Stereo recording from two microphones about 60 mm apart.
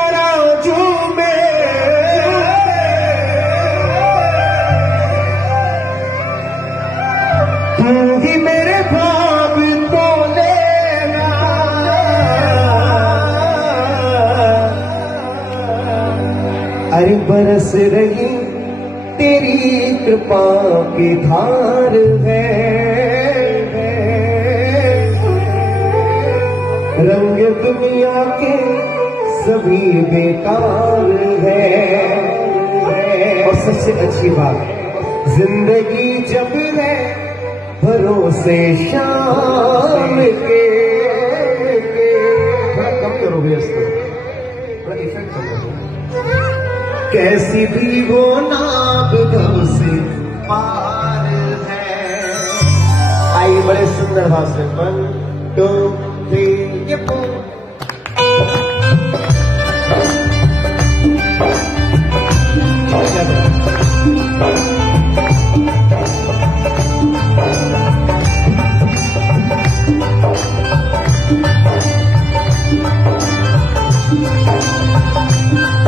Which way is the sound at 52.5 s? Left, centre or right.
Right.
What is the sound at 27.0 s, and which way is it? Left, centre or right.
Music, right.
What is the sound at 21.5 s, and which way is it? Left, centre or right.
Music, right.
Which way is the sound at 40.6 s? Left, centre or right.
Right.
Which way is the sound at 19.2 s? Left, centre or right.
Right.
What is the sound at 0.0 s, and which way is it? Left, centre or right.
Music, right.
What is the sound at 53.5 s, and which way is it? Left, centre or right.
Music, right.